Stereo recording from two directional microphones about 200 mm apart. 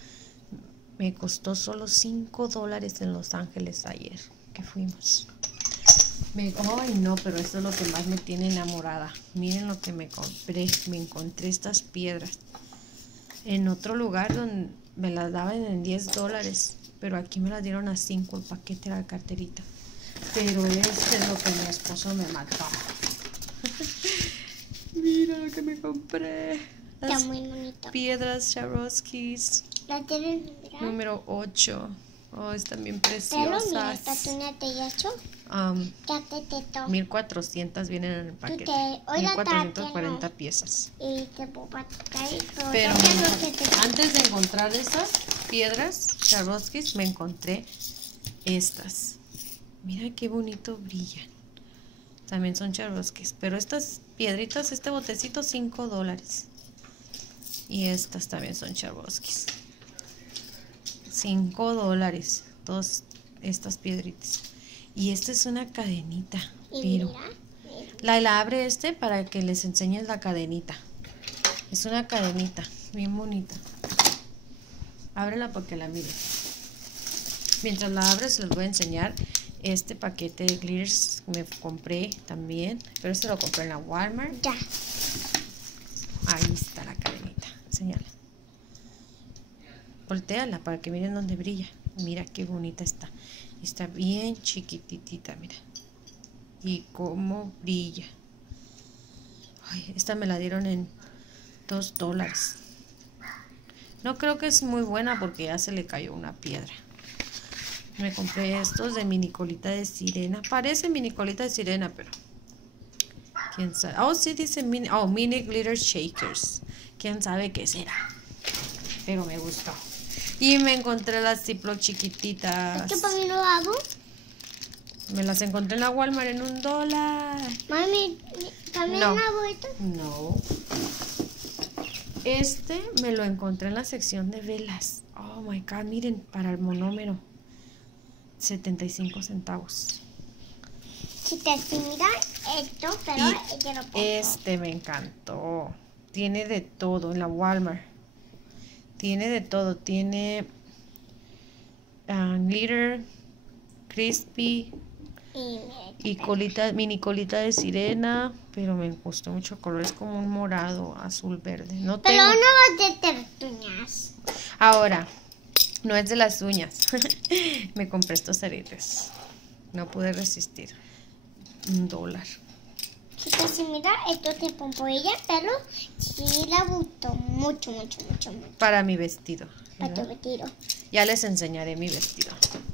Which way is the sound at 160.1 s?
10° right (ahead or behind).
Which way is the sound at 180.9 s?
5° right (ahead or behind).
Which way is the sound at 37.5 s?
10° right (ahead or behind).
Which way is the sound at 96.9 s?
25° right (ahead or behind).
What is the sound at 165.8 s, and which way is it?
A woman's voice, centre (ahead or behind).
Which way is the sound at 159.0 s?
25° right (ahead or behind).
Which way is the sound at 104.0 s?
10° right (ahead or behind).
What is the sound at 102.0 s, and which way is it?
Speech, 15° right (ahead or behind).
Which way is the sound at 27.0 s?
25° left (ahead or behind).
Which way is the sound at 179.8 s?
25° left (ahead or behind).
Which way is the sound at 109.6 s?
10° right (ahead or behind).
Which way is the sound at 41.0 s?
25° left (ahead or behind).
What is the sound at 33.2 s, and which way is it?
A child's voice, 25° left (ahead or behind).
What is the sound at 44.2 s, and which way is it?
Speech, 30° right (ahead or behind).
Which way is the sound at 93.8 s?
10° right (ahead or behind).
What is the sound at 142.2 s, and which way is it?
Speech, 25° left (ahead or behind).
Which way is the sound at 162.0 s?
25° left (ahead or behind).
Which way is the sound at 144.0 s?
5° right (ahead or behind).